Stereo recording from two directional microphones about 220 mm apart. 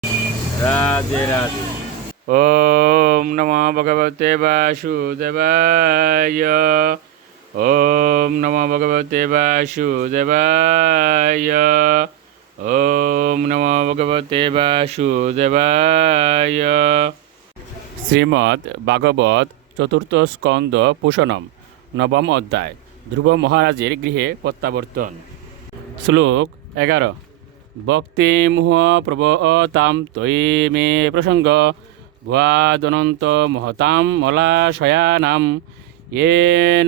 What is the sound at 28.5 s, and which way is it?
Mantra, 55° right (ahead or behind).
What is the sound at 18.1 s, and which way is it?
Speech, 55° right (ahead or behind).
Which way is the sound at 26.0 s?
60° right (ahead or behind).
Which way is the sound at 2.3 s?
40° right (ahead or behind).